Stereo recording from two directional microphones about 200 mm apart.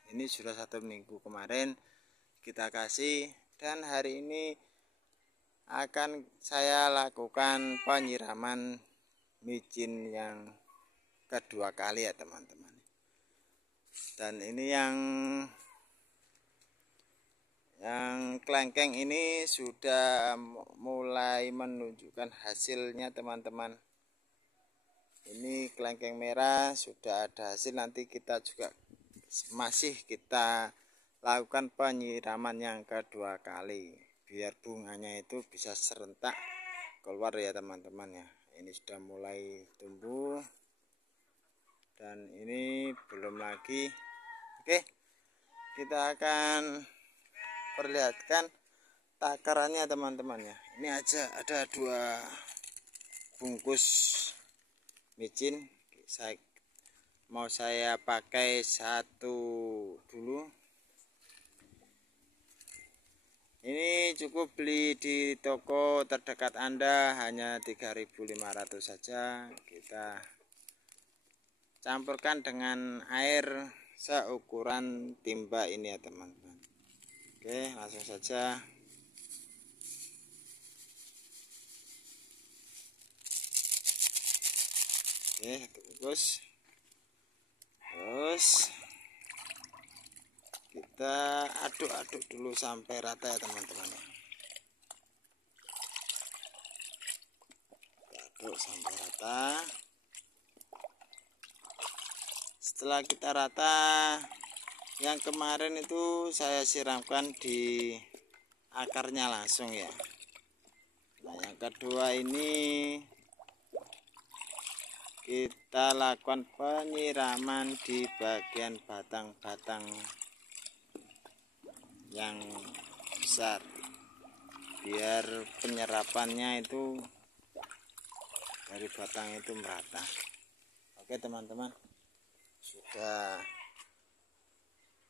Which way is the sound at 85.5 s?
Centre (ahead or behind).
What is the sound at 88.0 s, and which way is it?
Speech, 5° left (ahead or behind).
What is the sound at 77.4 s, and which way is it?
Speech, centre (ahead or behind).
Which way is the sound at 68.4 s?
10° left (ahead or behind).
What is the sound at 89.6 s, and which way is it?
Water, 55° right (ahead or behind).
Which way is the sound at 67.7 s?
10° right (ahead or behind).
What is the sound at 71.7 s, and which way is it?
Speech, 10° right (ahead or behind).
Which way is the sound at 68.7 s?
10° right (ahead or behind).